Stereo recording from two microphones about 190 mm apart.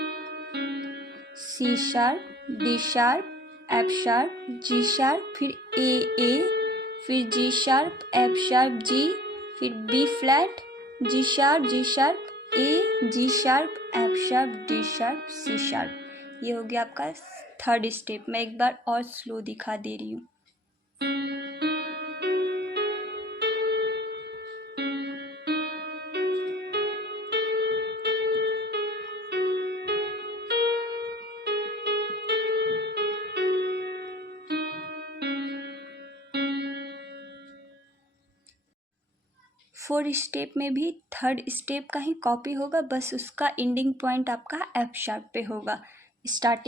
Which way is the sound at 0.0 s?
60° right (ahead or behind).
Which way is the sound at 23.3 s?
60° right (ahead or behind).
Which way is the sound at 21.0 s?
60° right (ahead or behind).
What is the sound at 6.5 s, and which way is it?
Music, 60° right (ahead or behind).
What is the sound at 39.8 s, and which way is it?
A woman's voice, 10° right (ahead or behind).